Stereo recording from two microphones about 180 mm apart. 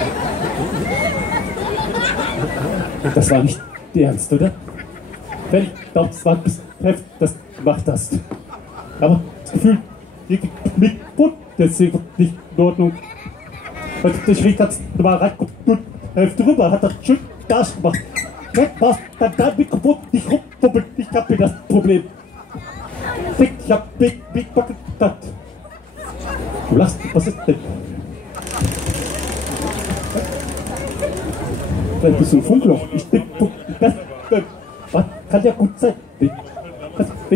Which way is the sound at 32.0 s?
45° left (ahead or behind).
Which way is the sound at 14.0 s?
45° left (ahead or behind).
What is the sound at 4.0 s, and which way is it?
Speech, 45° left (ahead or behind).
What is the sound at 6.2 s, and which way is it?
A man's voice, 45° left (ahead or behind).